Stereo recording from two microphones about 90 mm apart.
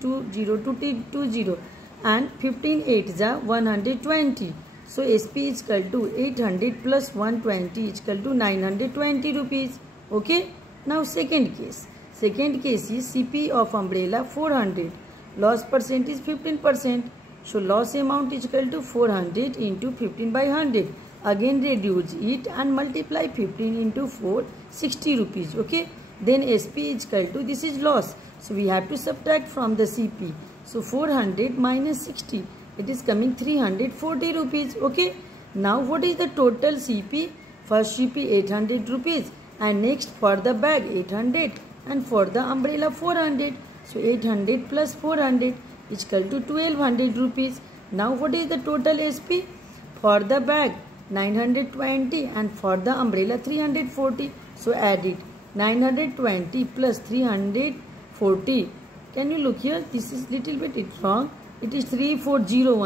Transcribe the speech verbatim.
two zero two two zero and fifteen eight is one hundred twenty. So S P is equal to eight hundred plus one hundred twenty is equal to nine hundred twenty rupees. Okay. Now second case. Second case is C P of umbrella four hundred. Loss percent is fifteen percent. So loss amount is equal to four hundred into fifteen by one hundred. Again reduce it and multiply fifteen into four, sixty rupees. Okay. Then S P is equal to, this is loss. So we have to subtract from the C P. So four hundred minus sixty. It is coming three hundred forty rupees. Okay. Now what is the total C P? First C P eight hundred rupees. And next for the bag eight hundred. And for the umbrella four hundred. So eight hundred plus four hundred is equal to twelve hundred rupees. Now what is the total S P? For the bag nine hundred twenty and for the umbrella three hundred forty. So add it. nine hundred twenty plus three hundred forty. Can you look here? This is little bit wrong. It is three four zero one.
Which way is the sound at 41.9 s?
40° right (ahead or behind).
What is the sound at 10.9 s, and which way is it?
A woman's voice, 35° right (ahead or behind).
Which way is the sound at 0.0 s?
35° right (ahead or behind).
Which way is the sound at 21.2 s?
35° right (ahead or behind).